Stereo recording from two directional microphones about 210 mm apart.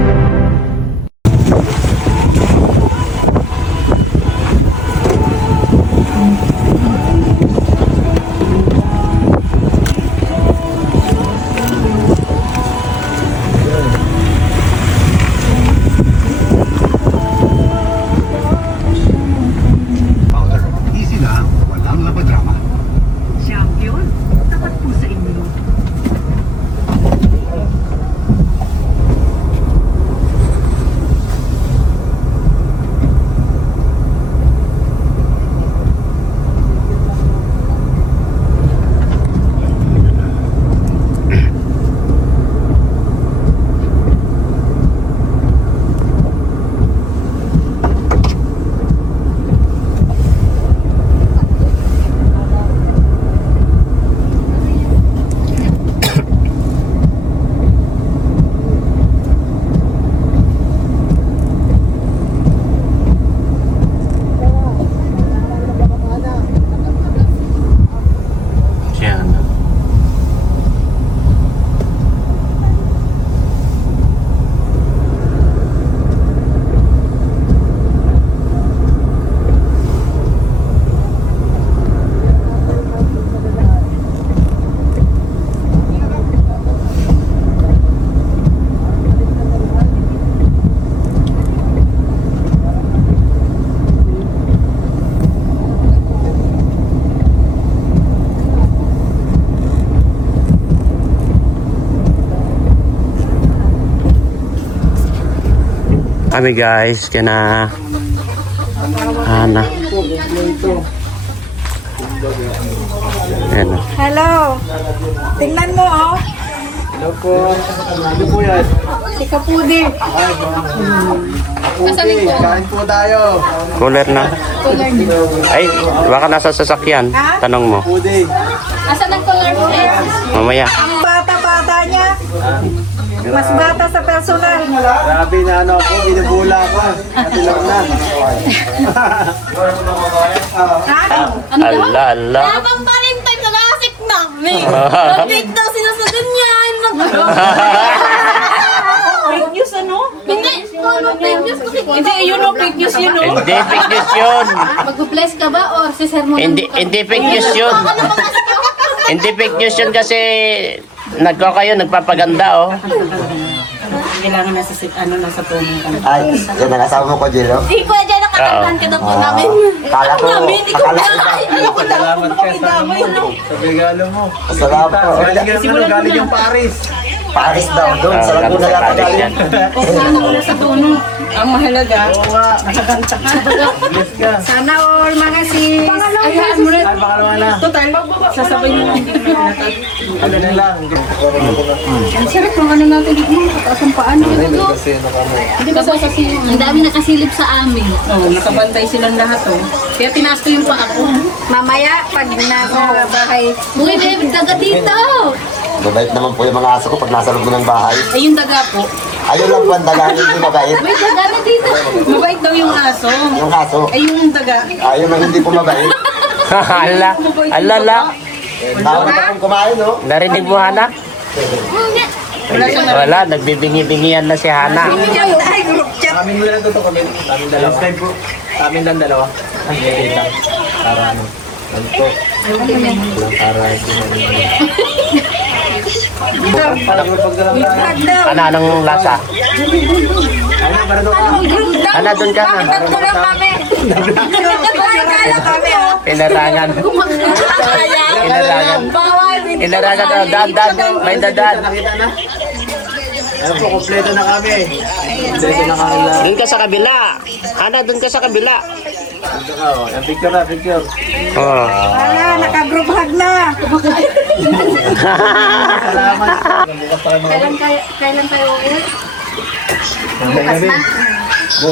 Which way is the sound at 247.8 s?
55° left (ahead or behind).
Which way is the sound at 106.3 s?
10° left (ahead or behind).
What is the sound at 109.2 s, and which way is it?
Speech, 20° left (ahead or behind).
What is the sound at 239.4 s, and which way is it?
Speech, 30° left (ahead or behind).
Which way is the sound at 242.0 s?
10° left (ahead or behind).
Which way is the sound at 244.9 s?
55° left (ahead or behind).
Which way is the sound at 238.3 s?
5° left (ahead or behind).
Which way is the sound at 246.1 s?
10° left (ahead or behind).